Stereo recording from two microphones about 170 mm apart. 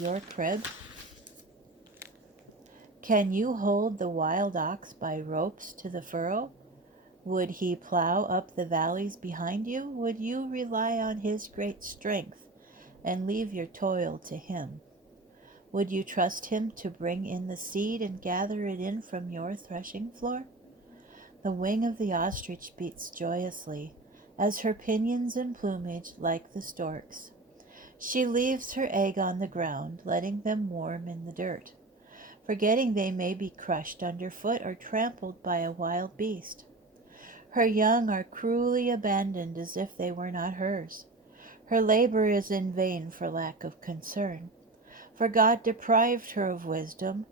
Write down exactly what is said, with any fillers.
your crib? Can you hold the wild ox by ropes to the furrow? Would he plow up the valleys behind you? Would you rely on his great strength and leave your toil to him? Would you trust him to bring in the seed and gather it in from your threshing floor? The wing of the ostrich beats joyously, as her pinions and plumage like the stork's. She leaves her egg on the ground, letting them warm in the dirt, forgetting they may be crushed underfoot or trampled by a wild beast. Her young are cruelly abandoned as if they were not hers. Her labor is in vain for lack of concern, for God deprived her of wisdom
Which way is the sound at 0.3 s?
55° right (ahead or behind).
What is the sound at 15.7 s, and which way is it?
Speech, 50° right (ahead or behind).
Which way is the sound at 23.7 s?
55° right (ahead or behind).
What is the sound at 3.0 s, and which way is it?
Speech, 50° right (ahead or behind).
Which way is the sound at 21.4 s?
50° right (ahead or behind).